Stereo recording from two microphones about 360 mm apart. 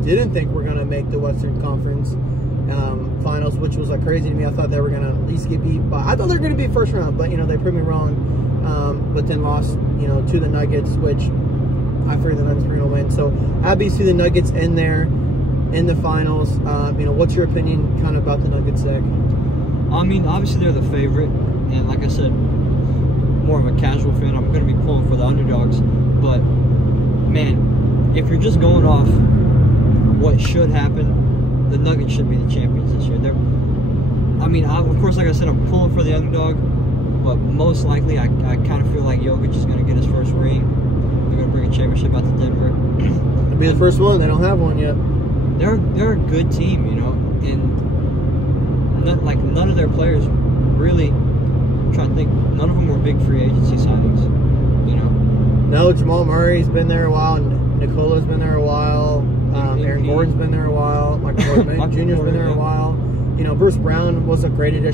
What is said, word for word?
didn't think were going to make the Western Conference um, Finals, which was like crazy to me. I thought they were going to at least get beat by, I thought they were going to be first round, but, you know, they proved me wrong. Um, but then lost, you know, to the Nuggets, which I figured the Nuggets were going to win. So happy to see the Nuggets in there in the finals. Uh, you know, what's your opinion kind of about the Nuggets, Zach? I mean, obviously they're the favorite, and like I said, more of a casual fan, I'm going to be pulling for the underdogs. But man, if you're just going off what should happen, the Nuggets should be the champions this year. They're, I mean, I, of course, like I said, I'm pulling for the underdog, but most likely, I, I kind of feel like Jokic is going to get his first ring. They're going to bring a championship out to Denver. It'll be the first one. They don't have one yet. They're they're a good team, you know, and none, like none of their players really. I'm trying to think. None of them were big free agency signings, you know. No, Jamal Murray's been there a while. Nicola's been there a while. Um, Aaron Gordon's been there a while. Michael Jordan Junior's been there a while. You know, Bruce Brown was a great addition.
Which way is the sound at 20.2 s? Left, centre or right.
Centre.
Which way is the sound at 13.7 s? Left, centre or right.
Right.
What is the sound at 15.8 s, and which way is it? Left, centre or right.
Speech, right.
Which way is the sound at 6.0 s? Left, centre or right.
Right.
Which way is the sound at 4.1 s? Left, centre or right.
Right.